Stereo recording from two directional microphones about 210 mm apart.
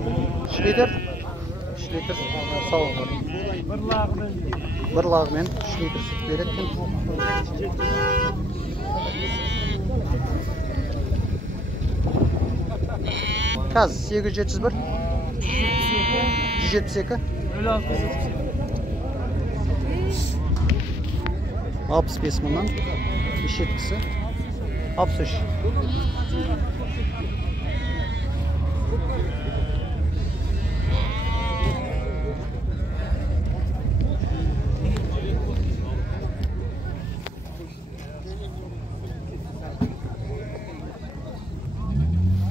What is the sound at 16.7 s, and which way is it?
Speech, centre (ahead or behind).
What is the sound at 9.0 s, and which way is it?
Sheep, 60° right (ahead or behind).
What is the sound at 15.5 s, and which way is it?
Sheep, 30° right (ahead or behind).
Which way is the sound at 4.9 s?
10° right (ahead or behind).